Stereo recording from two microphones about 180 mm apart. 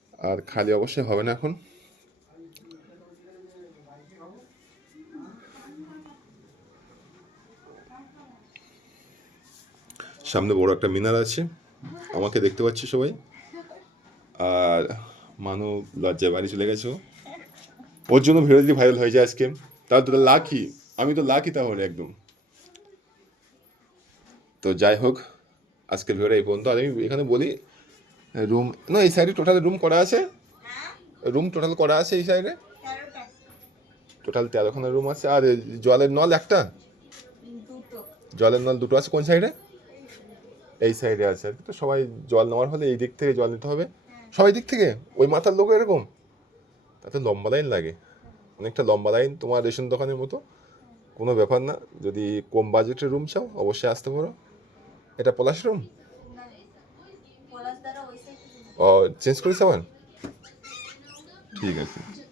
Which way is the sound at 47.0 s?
60° right (ahead or behind).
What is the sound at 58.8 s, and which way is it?
Speech, 75° right (ahead or behind).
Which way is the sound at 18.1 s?
45° right (ahead or behind).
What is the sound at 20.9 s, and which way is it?
Speech, 50° right (ahead or behind).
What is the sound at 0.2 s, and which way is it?
Speech, 65° right (ahead or behind).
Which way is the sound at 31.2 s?
65° right (ahead or behind).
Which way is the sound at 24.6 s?
60° right (ahead or behind).